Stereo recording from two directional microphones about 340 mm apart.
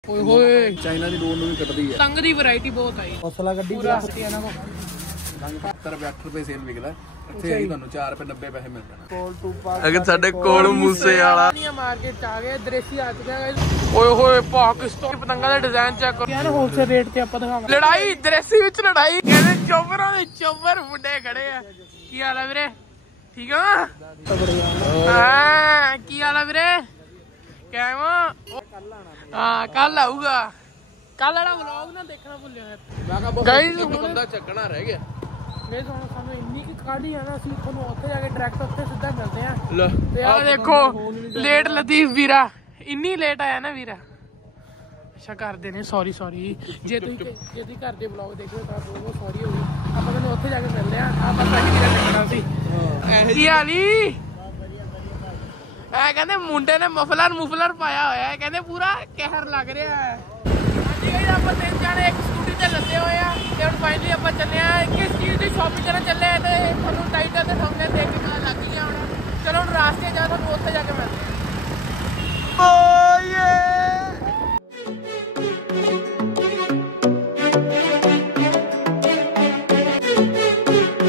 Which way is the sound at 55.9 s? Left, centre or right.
Centre.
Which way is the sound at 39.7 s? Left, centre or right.
Left.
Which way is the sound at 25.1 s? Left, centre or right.
Centre.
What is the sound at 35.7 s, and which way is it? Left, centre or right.
Speech, centre.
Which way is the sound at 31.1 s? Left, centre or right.
Centre.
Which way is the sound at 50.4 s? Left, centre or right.
Centre.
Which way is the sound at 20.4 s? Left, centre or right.
Centre.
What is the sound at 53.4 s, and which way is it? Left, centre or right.
A man's voice, centre.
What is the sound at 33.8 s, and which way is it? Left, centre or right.
Speech, left.